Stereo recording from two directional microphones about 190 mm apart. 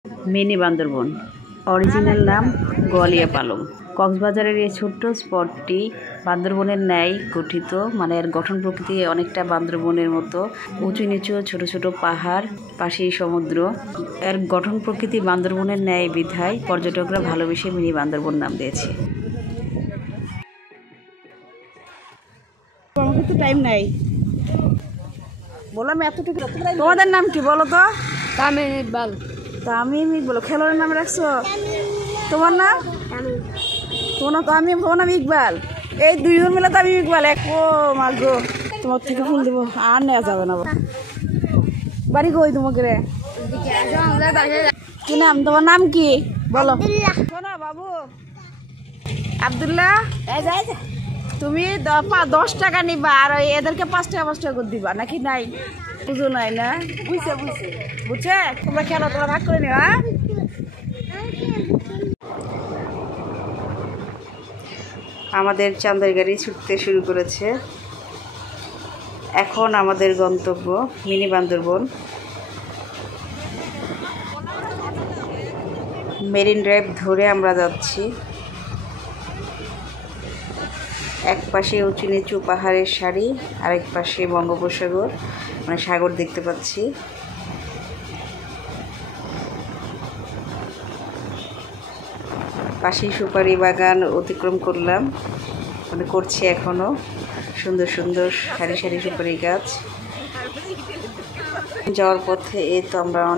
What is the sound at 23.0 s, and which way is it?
A woman's voice, 35° right (ahead or behind).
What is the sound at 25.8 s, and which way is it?
Speech, 15° right (ahead or behind).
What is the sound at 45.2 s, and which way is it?
A child's voice, 25° right (ahead or behind).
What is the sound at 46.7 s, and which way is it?
A child's voice, 5° right (ahead or behind).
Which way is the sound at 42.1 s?
15° right (ahead or behind).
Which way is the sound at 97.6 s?
10° left (ahead or behind).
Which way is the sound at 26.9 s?
5° right (ahead or behind).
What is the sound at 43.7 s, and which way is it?
Speech, 50° left (ahead or behind).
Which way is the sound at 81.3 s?
10° left (ahead or behind).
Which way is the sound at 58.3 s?
10° right (ahead or behind).